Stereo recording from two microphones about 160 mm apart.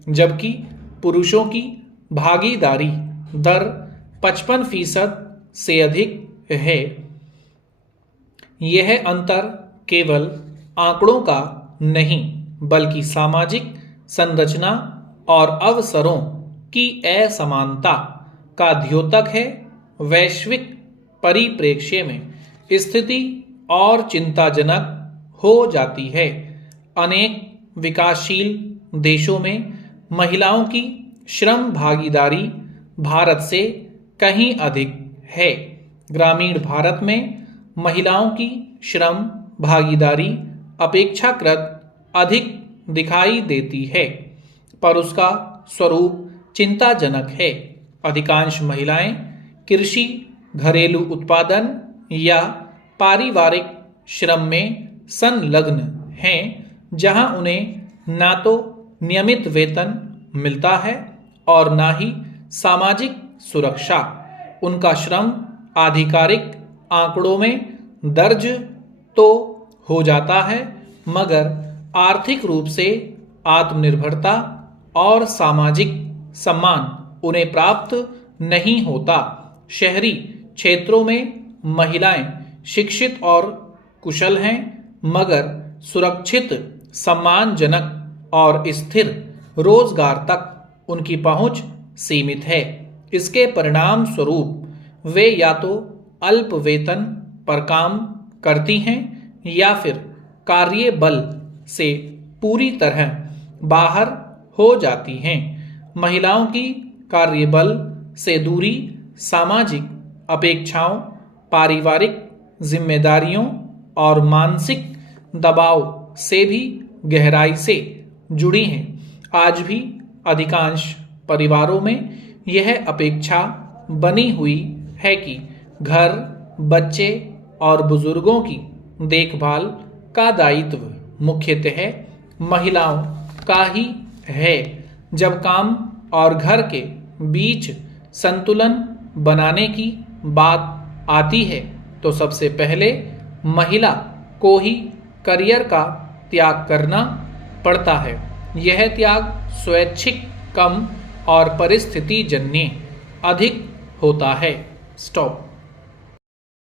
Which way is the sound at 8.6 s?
35° left (ahead or behind).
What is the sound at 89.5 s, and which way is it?
A man's voice, 35° left (ahead or behind).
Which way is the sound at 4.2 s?
35° left (ahead or behind).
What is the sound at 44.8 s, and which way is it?
A man's voice, 35° left (ahead or behind).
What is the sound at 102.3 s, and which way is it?
A man's voice, 35° left (ahead or behind).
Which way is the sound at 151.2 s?
35° left (ahead or behind).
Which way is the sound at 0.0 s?
35° left (ahead or behind).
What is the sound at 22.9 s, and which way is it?
A man's voice, 35° left (ahead or behind).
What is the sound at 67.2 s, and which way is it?
A man's voice, 35° left (ahead or behind).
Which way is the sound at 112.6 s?
35° left (ahead or behind).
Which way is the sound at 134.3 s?
35° left (ahead or behind).